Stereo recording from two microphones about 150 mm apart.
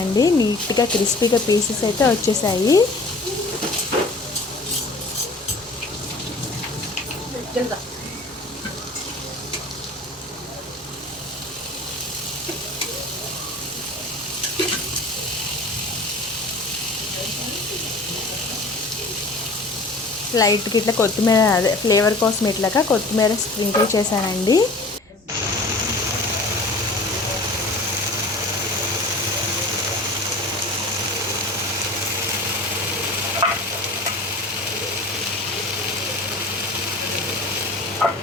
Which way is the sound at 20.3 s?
25° left (ahead or behind).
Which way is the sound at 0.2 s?
25° left (ahead or behind).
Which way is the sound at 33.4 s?
35° right (ahead or behind).